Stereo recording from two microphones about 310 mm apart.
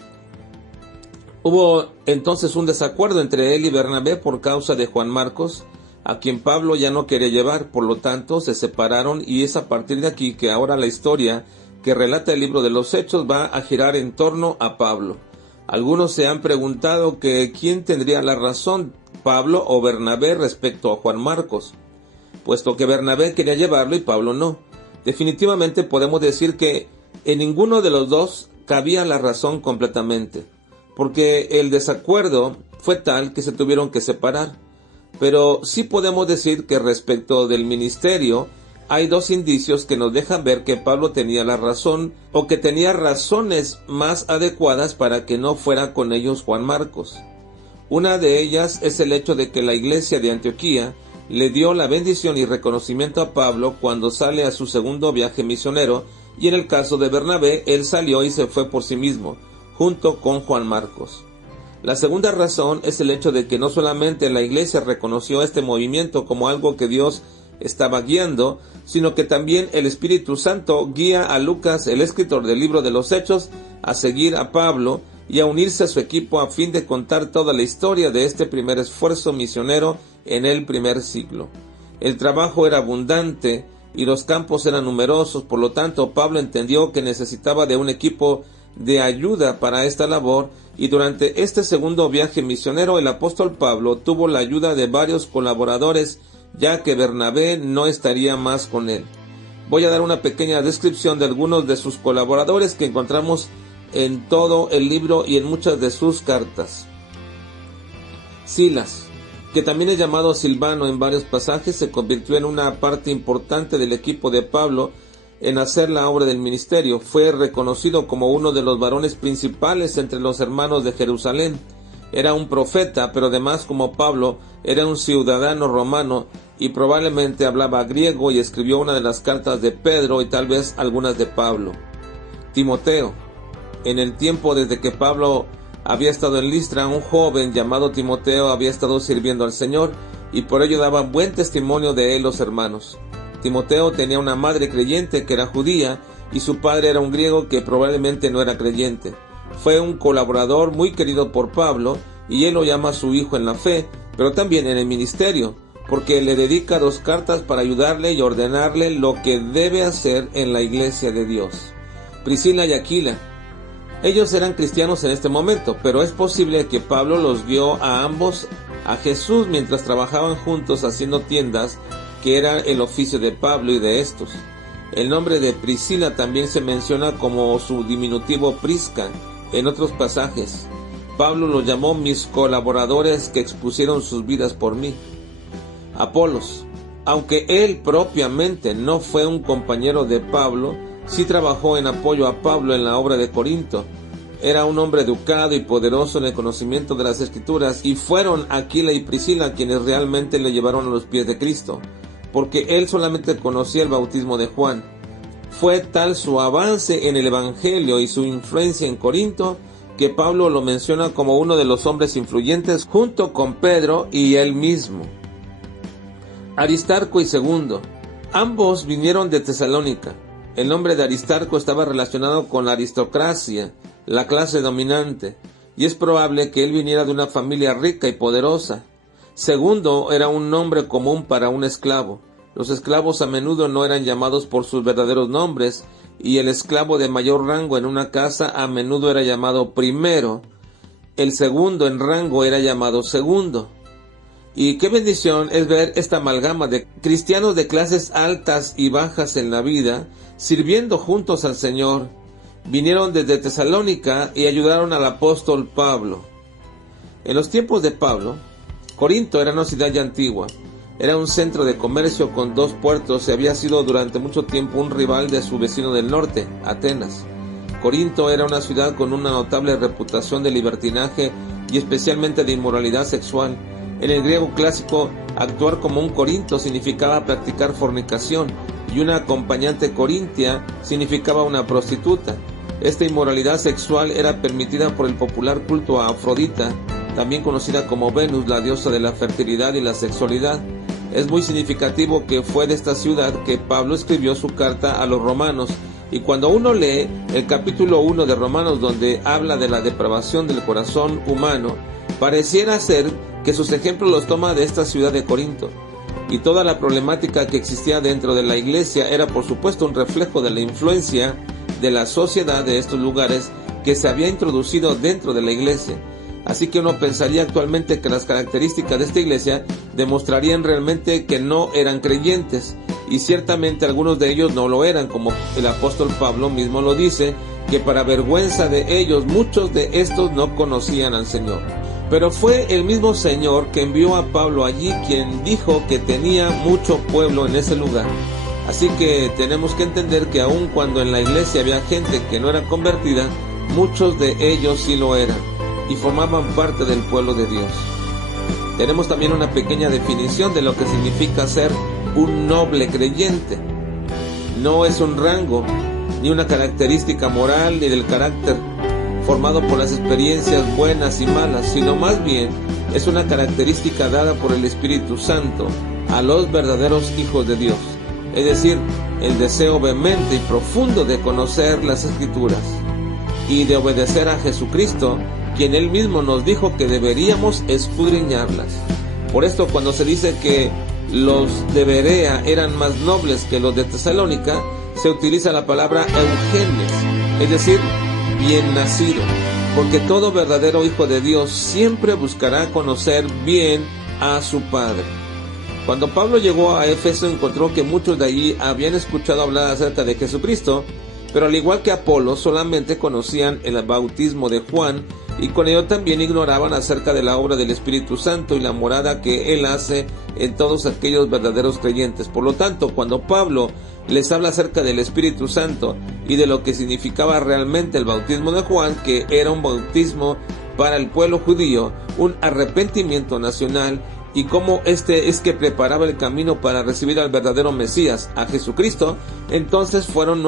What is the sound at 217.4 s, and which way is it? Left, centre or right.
Speech, centre.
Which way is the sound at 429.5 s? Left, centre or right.
Centre.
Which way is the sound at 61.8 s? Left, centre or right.
Right.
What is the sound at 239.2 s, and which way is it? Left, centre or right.
A man's voice, centre.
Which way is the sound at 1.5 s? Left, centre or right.
Right.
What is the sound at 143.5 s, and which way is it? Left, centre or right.
Speech, right.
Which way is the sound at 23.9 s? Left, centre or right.
Right.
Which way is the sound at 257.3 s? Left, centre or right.
Right.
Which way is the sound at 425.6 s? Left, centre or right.
Right.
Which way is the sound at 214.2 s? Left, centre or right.
Right.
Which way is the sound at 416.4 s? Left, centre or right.
Right.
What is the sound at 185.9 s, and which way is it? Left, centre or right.
Speech, right.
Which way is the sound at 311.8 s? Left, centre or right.
Right.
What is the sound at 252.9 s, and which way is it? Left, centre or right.
A man's voice, right.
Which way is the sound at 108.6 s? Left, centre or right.
Right.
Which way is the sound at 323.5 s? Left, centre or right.
Centre.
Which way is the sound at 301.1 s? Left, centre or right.
Centre.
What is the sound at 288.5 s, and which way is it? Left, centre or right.
A man's voice, right.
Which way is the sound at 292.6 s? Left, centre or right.
Right.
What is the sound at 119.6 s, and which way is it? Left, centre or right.
Speech, right.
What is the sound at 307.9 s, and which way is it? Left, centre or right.
A man's voice, right.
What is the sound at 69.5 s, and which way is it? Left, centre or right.
A man's voice, right.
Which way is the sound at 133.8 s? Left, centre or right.
Centre.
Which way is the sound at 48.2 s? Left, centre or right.
Right.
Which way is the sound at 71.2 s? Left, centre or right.
Right.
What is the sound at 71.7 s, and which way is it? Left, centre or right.
A man's voice, centre.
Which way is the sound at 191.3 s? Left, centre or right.
Right.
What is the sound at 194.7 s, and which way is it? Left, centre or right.
Speech, right.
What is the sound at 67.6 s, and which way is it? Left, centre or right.
A man's voice, right.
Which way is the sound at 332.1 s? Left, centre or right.
Right.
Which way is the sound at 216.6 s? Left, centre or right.
Centre.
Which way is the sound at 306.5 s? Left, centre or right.
Right.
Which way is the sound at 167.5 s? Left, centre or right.
Right.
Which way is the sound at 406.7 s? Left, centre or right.
Right.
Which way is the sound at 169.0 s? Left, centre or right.
Right.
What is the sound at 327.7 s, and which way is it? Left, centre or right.
Speech, right.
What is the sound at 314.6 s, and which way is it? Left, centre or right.
Speech, right.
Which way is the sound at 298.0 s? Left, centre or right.
Right.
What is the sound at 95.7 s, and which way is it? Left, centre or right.
Speech, right.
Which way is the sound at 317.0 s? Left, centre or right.
Centre.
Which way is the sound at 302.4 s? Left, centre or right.
Centre.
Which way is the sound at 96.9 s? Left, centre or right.
Right.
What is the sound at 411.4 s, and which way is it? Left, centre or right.
Speech, centre.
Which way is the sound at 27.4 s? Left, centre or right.
Right.